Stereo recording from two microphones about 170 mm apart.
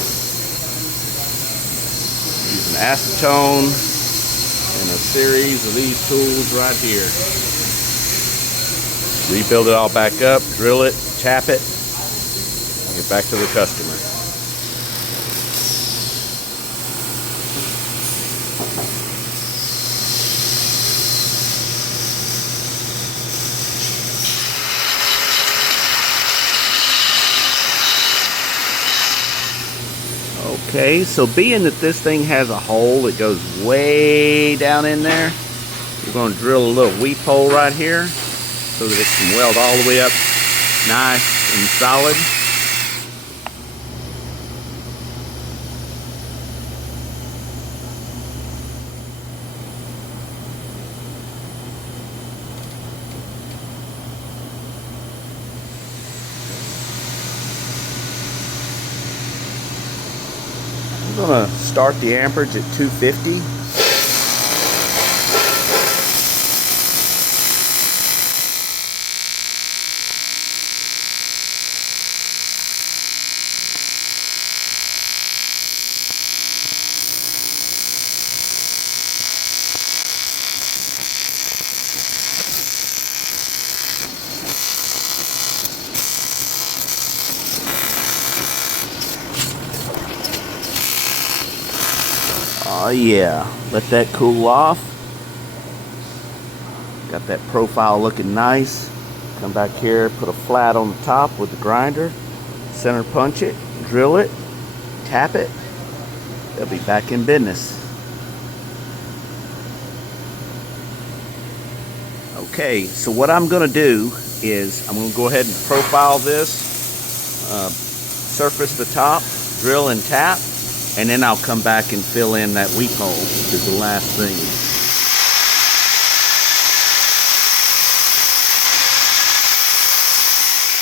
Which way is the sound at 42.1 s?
65° right (ahead or behind).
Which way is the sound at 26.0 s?
Centre (ahead or behind).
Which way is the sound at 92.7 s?
10° right (ahead or behind).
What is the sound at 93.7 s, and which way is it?
Speech, 25° right (ahead or behind).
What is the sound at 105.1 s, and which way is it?
Speech, 10° right (ahead or behind).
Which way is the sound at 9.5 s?
Centre (ahead or behind).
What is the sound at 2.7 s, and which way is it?
Speech, 5° left (ahead or behind).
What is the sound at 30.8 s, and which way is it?
Speech, 15° right (ahead or behind).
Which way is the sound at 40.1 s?
65° right (ahead or behind).